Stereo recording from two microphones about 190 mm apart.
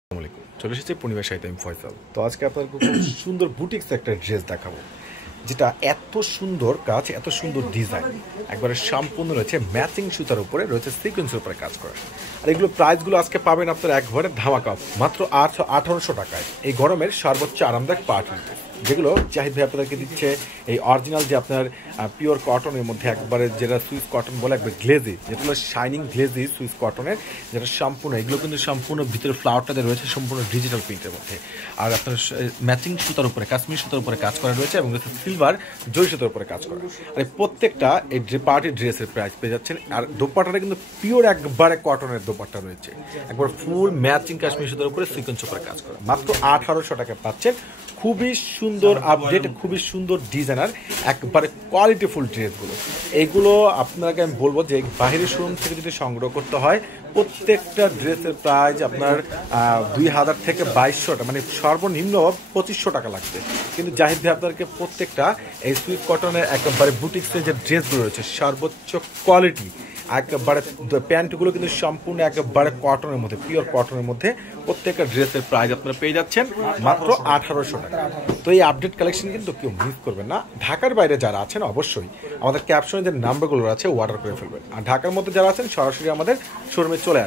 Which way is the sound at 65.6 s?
5° right (ahead or behind).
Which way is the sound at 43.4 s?
10° right (ahead or behind).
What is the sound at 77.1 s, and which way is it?
Speech, 10° right (ahead or behind).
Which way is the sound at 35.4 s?
10° right (ahead or behind).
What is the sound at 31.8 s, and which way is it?
Speech, 10° right (ahead or behind).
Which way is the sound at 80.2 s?
5° right (ahead or behind).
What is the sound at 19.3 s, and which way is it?
Speech, 10° right (ahead or behind).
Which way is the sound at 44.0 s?
10° right (ahead or behind).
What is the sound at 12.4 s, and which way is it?
Speech, 10° right (ahead or behind).